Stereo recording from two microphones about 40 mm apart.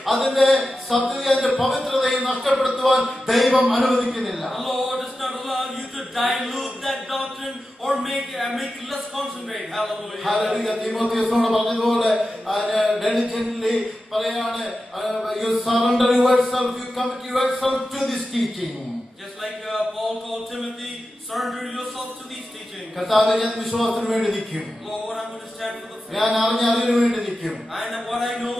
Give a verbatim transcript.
അതിന്റെ സത്യത അതിന്റെ പവിത്രതയെ നഷ്ടപ്പെടുത്തുവാൻ ദൈവം അനുവദിക്കുന്നില്ല. The Lord does not allow you to dilute that doctrine or make uh, make it less concentrate. Hallelujah. Hallelujah. തിമോഥെയോസിനോട് പറഞ്ഞതുപോലെ diligently പറയാണ്, you surrender yourself, you commit yourself to this teaching. Just like uh, Paul told Timothy, surrender yourself to these teachings. കർത്താവേ, ഞാൻ വിശ്വാസത്തിന് വേണ്ടി നിൽക്കും. Lord, I'm going to stand for the faith. ഞാൻ അറിഞ്ഞ അറിവിന് വേണ്ടി നിൽക്കും. And what I know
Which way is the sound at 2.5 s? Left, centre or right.
Centre.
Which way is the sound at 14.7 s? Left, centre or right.
Centre.